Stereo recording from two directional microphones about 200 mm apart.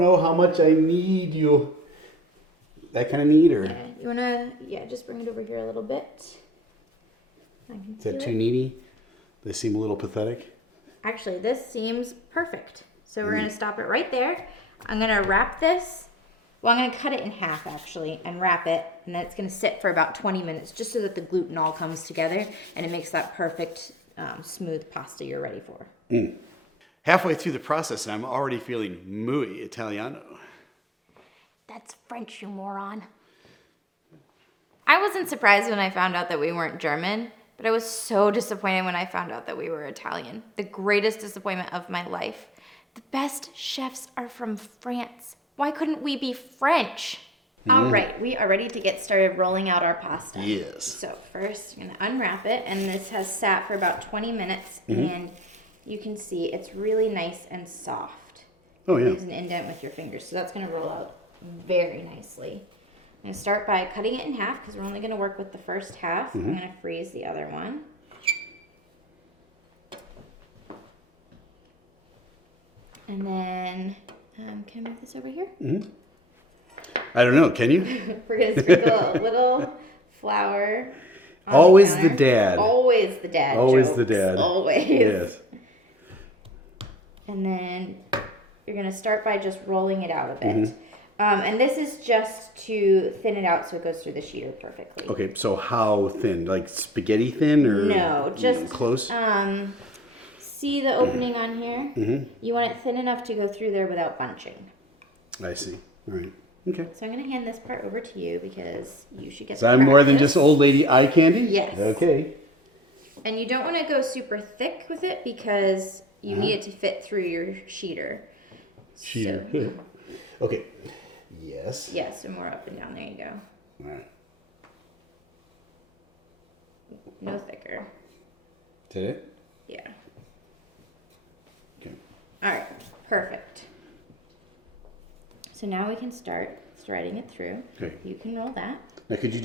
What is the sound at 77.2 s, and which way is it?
Speech, centre (ahead or behind).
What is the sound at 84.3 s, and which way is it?
Speech, 40° right (ahead or behind).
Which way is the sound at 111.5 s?
40° right (ahead or behind).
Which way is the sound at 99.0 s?
40° right (ahead or behind).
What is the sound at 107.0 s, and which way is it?
A woman's voice, 40° right (ahead or behind).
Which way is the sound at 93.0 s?
40° right (ahead or behind).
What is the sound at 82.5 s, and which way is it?
Speech, 45° right (ahead or behind).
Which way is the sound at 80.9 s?
10° right (ahead or behind).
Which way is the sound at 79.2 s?
45° right (ahead or behind).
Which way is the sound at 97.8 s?
40° right (ahead or behind).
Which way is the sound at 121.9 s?
40° right (ahead or behind).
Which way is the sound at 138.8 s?
20° right (ahead or behind).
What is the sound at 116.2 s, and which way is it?
Speech, 40° right (ahead or behind).